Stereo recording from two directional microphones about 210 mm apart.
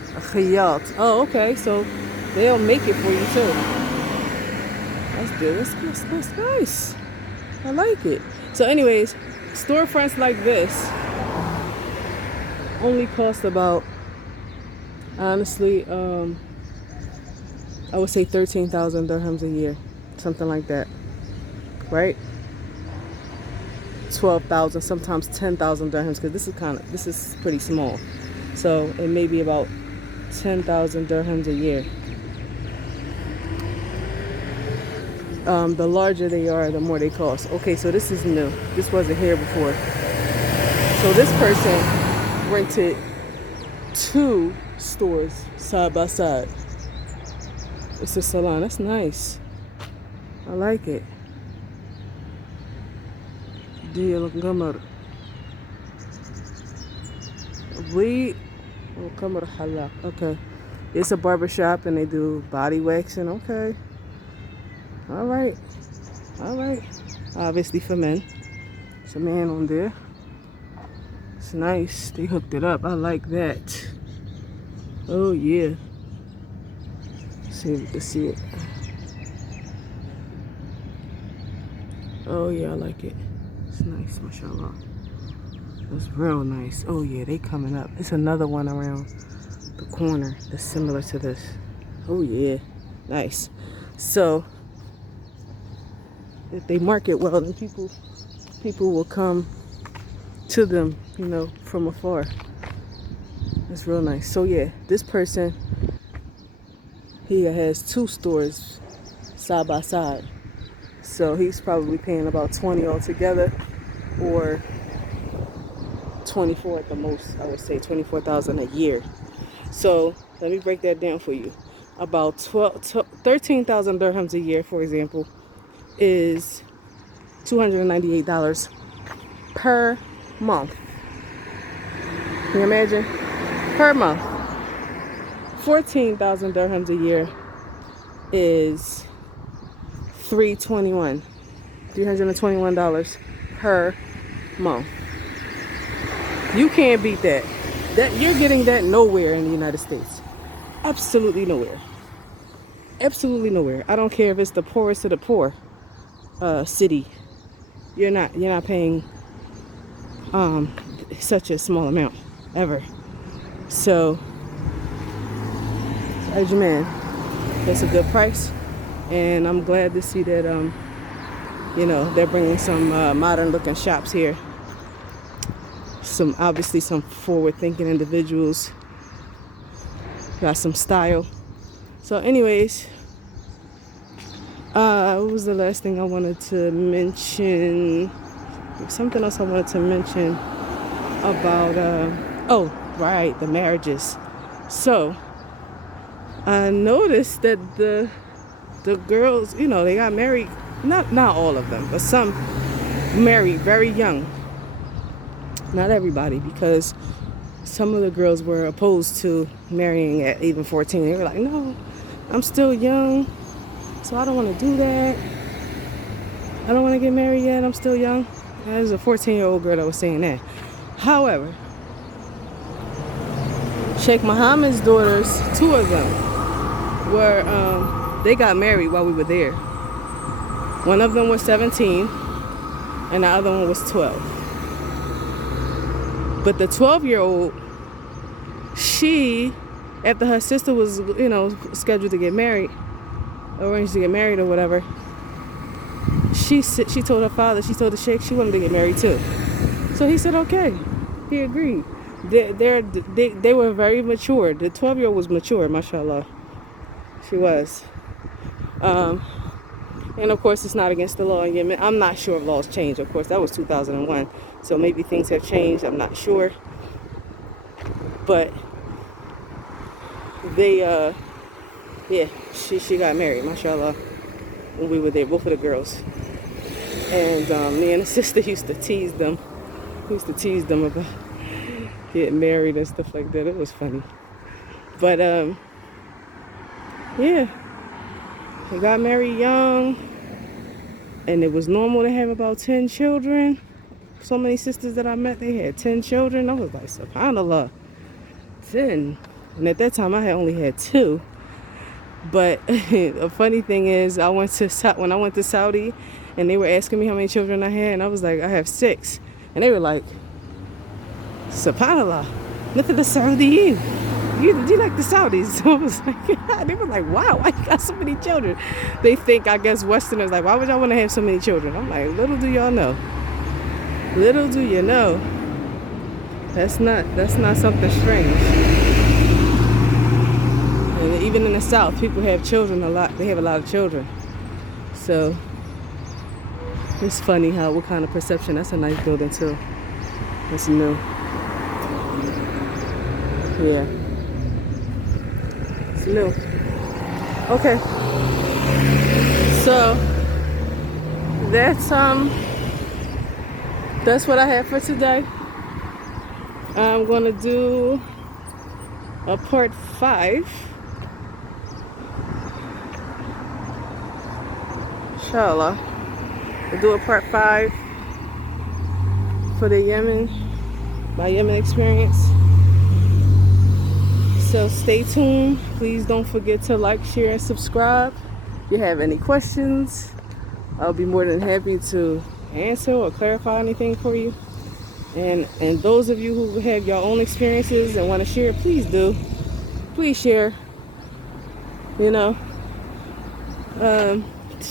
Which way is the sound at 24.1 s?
20° right (ahead or behind).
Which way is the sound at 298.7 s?
45° right (ahead or behind).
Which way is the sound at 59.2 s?
20° right (ahead or behind).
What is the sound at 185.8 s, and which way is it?
Speech, 30° right (ahead or behind).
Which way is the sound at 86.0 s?
10° right (ahead or behind).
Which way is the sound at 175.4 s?
40° right (ahead or behind).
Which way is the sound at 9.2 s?
55° right (ahead or behind).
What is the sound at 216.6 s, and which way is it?
Speech, 35° right (ahead or behind).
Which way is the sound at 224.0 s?
30° right (ahead or behind).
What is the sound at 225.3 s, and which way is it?
Speech, 45° right (ahead or behind).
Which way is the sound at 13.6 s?
20° right (ahead or behind).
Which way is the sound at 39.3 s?
50° left (ahead or behind).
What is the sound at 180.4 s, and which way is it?
Speech, 35° right (ahead or behind).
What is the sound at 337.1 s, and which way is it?
Speech, 35° right (ahead or behind).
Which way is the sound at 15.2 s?
25° right (ahead or behind).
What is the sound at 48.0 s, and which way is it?
Speech, 35° right (ahead or behind).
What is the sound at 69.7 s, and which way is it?
Speech, 10° right (ahead or behind).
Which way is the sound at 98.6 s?
25° right (ahead or behind).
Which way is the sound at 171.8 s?
30° right (ahead or behind).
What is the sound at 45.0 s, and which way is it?
Speech, 30° right (ahead or behind).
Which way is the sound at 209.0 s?
40° right (ahead or behind).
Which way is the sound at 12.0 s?
40° left (ahead or behind).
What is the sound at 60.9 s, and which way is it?
Speech, 10° right (ahead or behind).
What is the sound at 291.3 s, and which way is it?
Speech, 40° right (ahead or behind).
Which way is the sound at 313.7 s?
45° right (ahead or behind).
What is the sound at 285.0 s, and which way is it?
Speech, 35° right (ahead or behind).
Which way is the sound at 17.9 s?
30° right (ahead or behind).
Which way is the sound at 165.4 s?
20° left (ahead or behind).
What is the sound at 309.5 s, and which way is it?
Speech, 25° right (ahead or behind).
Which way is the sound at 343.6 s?
20° right (ahead or behind).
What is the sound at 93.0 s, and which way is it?
Speech, 30° right (ahead or behind).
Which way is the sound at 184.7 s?
30° right (ahead or behind).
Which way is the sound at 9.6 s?
40° right (ahead or behind).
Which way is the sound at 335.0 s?
40° right (ahead or behind).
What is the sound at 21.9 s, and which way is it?
Speech, 15° right (ahead or behind).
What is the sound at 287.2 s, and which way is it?
Speech, 35° right (ahead or behind).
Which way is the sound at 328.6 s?
45° right (ahead or behind).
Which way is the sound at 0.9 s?
25° right (ahead or behind).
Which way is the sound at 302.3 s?
35° right (ahead or behind).